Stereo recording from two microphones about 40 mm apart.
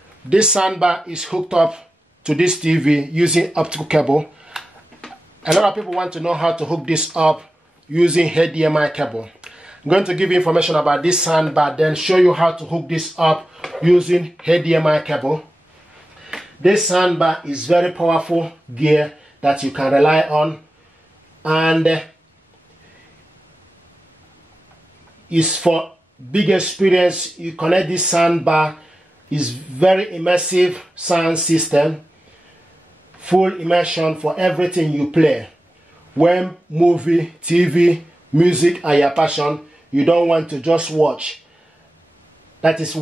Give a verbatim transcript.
This soundbar is hooked up to this T V using optical cable. A lot of people want to know how to hook this up using H D M I cable. I'm going to give you information about this soundbar, then show you how to hook this up using H D M I cable. This soundbar is very powerful gear that you can rely on, and uh, is for big experience. You connect this soundbar, is very immersive sound system, full immersion for everything you play. When movie, T V, music are your passion, you don't want to just watch. That is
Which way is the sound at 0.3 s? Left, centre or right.
Right.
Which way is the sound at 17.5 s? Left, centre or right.
Centre.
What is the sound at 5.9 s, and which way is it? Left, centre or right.
Speech, right.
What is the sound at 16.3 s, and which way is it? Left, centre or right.
Speech, centre.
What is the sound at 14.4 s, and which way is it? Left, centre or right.
Speech, centre.